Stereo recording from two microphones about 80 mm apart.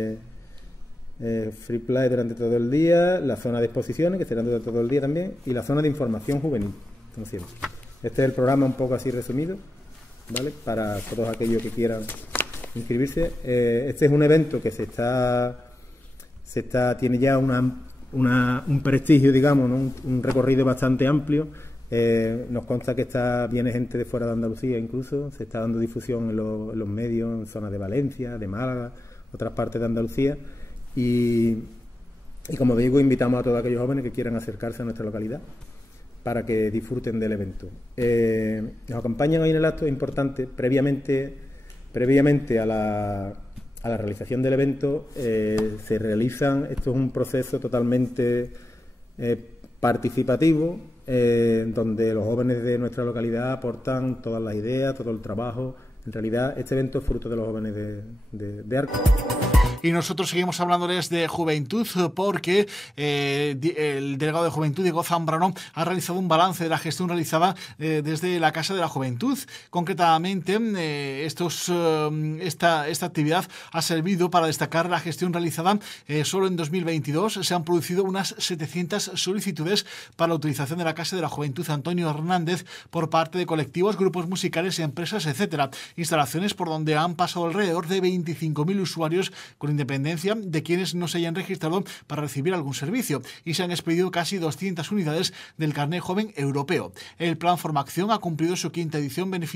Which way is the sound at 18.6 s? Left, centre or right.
Centre.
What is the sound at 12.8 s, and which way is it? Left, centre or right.
Speech, left.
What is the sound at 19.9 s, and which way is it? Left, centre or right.
Speech, left.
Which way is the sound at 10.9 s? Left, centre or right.
Left.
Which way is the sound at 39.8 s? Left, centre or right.
Left.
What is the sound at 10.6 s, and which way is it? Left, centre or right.
Speech, left.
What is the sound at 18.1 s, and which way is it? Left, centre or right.
Mantra, left.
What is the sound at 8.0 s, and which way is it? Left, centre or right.
Speech, left.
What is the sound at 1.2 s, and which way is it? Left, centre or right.
Speech, left.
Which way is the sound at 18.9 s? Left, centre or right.
Left.